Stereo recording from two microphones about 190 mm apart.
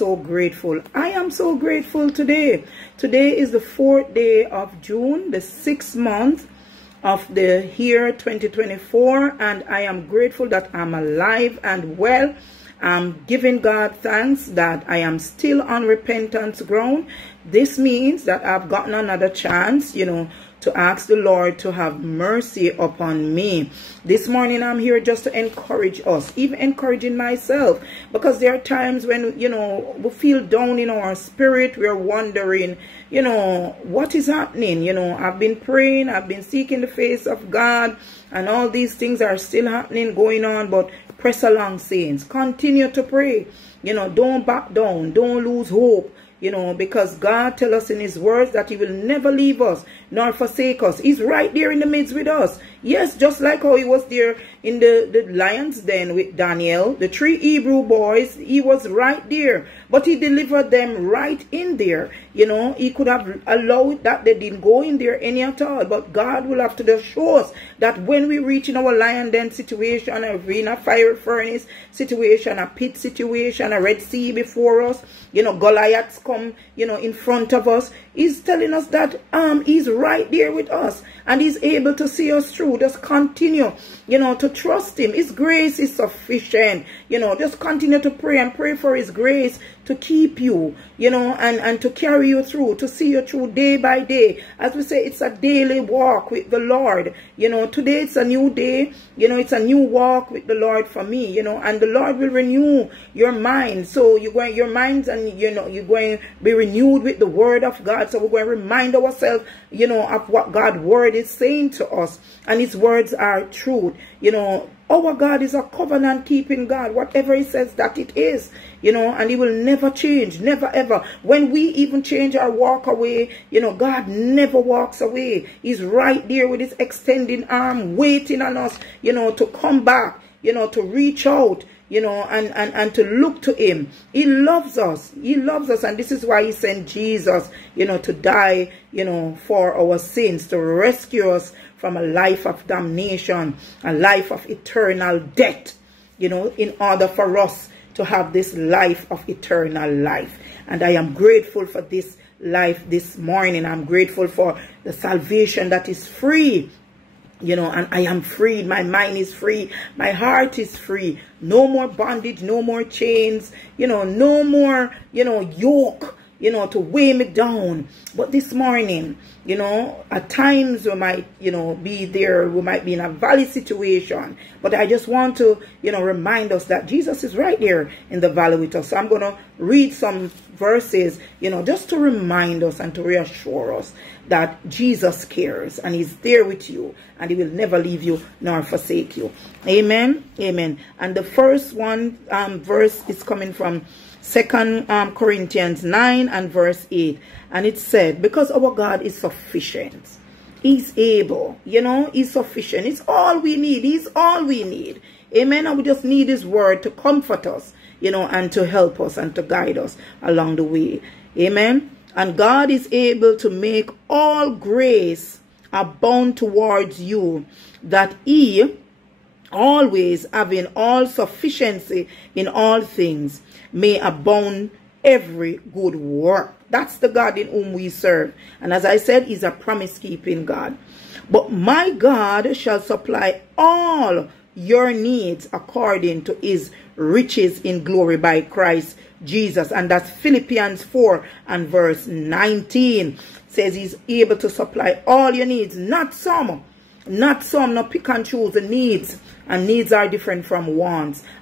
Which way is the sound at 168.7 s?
15° left (ahead or behind).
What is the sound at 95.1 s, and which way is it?
A man's voice, 10° right (ahead or behind).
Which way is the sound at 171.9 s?
60° left (ahead or behind).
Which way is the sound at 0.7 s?
10° right (ahead or behind).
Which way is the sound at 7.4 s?
5° right (ahead or behind).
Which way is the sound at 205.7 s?
10° right (ahead or behind).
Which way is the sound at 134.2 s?
10° right (ahead or behind).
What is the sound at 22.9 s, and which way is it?
A woman's voice, 10° right (ahead or behind).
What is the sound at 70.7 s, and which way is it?
Speech, 5° right (ahead or behind).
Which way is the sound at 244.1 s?
5° right (ahead or behind).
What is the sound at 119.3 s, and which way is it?
Speech, 10° right (ahead or behind).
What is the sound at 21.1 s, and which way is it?
Speech, 5° right (ahead or behind).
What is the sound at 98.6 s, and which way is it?
Speech, 10° left (ahead or behind).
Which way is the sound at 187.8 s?
10° right (ahead or behind).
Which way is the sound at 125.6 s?
10° right (ahead or behind).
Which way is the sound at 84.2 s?
10° right (ahead or behind).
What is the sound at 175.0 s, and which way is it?
Speech, 10° right (ahead or behind).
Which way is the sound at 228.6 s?
5° right (ahead or behind).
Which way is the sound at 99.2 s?
10° right (ahead or behind).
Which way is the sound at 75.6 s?
55° left (ahead or behind).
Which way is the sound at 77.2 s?
10° right (ahead or behind).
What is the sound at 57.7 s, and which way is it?
Speech, 10° right (ahead or behind).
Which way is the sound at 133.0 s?
10° right (ahead or behind).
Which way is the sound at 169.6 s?
10° right (ahead or behind).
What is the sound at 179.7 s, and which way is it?
Speech, 70° left (ahead or behind).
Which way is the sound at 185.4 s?
10° left (ahead or behind).